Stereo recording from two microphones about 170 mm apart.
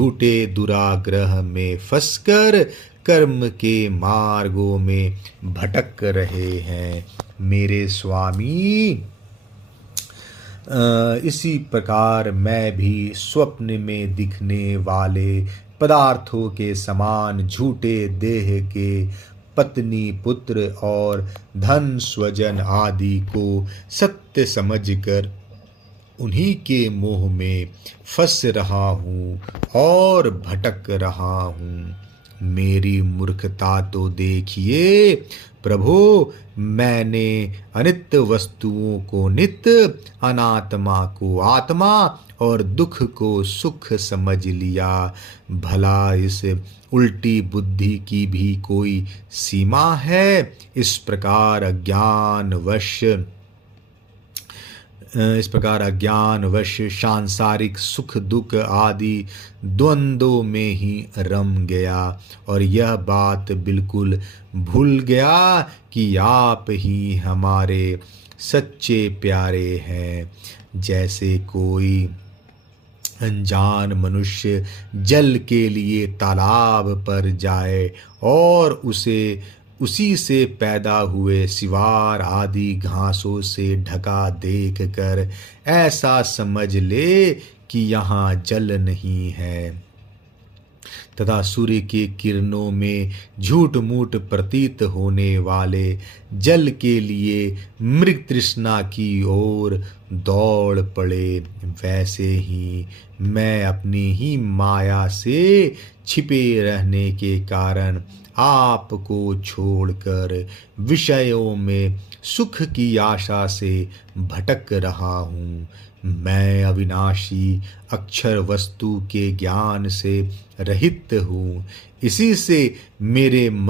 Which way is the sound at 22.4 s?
50° right (ahead or behind).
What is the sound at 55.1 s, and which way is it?
Speech, 65° right (ahead or behind).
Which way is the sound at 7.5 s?
10° right (ahead or behind).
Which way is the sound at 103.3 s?
55° right (ahead or behind).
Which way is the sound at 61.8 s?
65° right (ahead or behind).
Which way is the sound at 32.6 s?
65° right (ahead or behind).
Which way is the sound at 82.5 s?
55° right (ahead or behind).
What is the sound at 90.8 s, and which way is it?
Speech, 55° right (ahead or behind).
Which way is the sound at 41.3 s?
65° right (ahead or behind).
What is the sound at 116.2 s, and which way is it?
Speech, 55° right (ahead or behind).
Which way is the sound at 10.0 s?
20° right (ahead or behind).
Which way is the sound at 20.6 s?
20° right (ahead or behind).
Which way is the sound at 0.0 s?
50° right (ahead or behind).